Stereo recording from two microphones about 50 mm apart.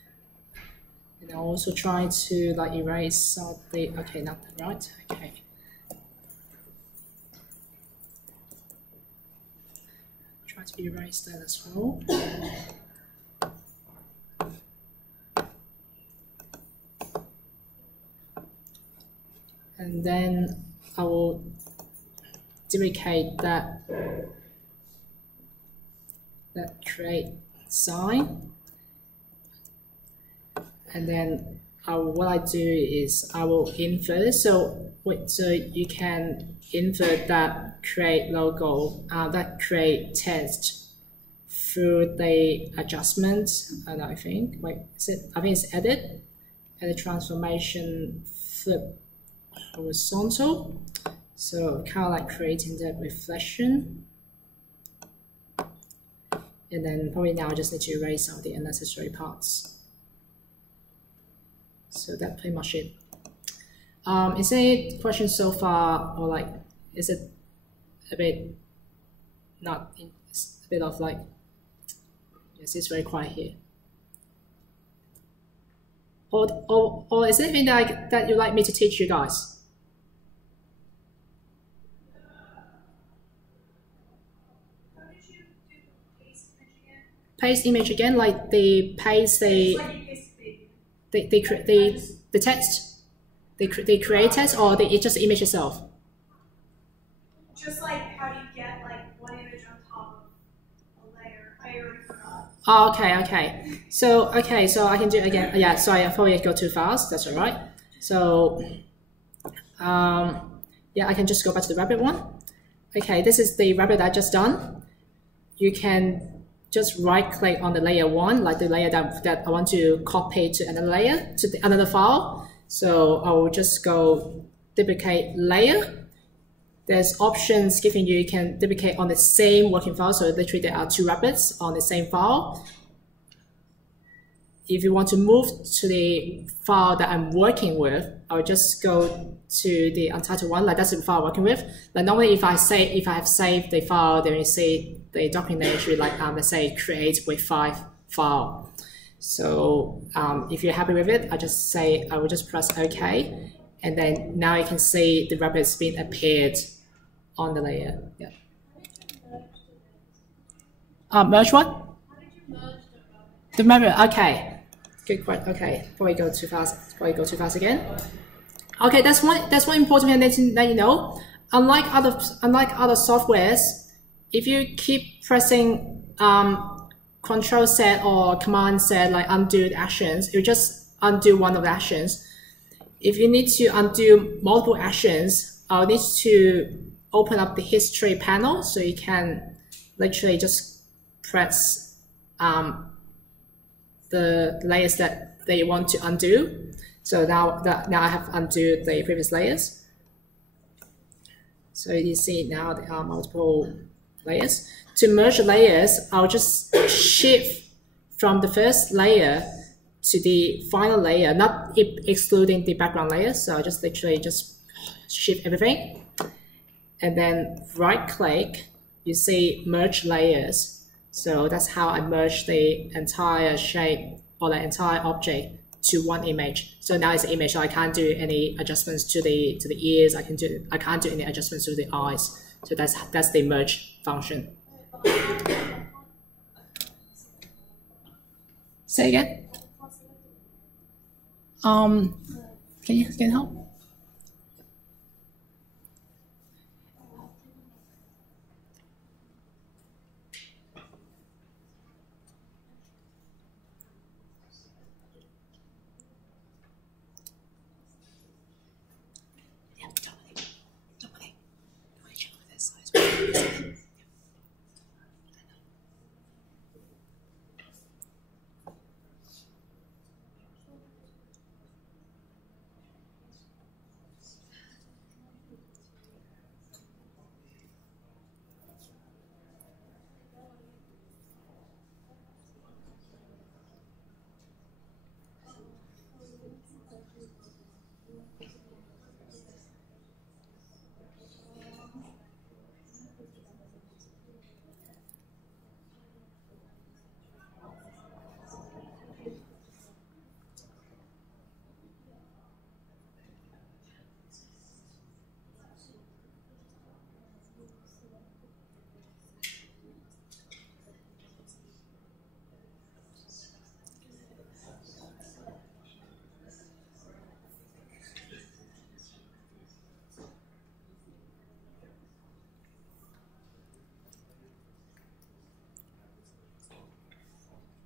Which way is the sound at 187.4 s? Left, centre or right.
Right.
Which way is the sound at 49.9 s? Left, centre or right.
Right.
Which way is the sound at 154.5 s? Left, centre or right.
Right.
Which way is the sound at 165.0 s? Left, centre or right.
Right.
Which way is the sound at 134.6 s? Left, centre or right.
Right.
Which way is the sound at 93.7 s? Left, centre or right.
Right.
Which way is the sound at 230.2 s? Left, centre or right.
Right.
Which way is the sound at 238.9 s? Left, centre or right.
Right.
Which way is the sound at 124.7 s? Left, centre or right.
Right.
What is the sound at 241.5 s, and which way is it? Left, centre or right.
Speech, right.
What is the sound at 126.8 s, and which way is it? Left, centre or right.
Speech, right.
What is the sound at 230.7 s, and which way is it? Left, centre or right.
Speech, right.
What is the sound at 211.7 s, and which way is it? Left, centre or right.
A woman's voice, right.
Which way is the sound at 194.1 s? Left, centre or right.
Right.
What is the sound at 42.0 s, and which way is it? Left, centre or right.
Speech, right.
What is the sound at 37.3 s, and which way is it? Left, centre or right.
Speech, right.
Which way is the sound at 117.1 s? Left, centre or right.
Right.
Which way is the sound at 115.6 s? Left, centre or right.
Right.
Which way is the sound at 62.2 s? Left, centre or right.
Right.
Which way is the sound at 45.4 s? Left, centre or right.
Right.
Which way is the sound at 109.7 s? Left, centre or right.
Right.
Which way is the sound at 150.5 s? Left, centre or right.
Right.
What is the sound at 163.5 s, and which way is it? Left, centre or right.
A woman's voice, right.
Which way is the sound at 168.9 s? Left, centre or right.
Right.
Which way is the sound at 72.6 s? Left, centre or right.
Right.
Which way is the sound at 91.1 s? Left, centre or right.
Right.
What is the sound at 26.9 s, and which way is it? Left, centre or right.
Speech, right.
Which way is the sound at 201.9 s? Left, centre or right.
Right.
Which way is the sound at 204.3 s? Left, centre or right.
Right.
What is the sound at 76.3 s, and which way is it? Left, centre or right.
A woman's voice, right.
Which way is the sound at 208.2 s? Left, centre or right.
Right.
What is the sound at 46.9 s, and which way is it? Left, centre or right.
A woman's voice, right.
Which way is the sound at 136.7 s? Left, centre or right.
Right.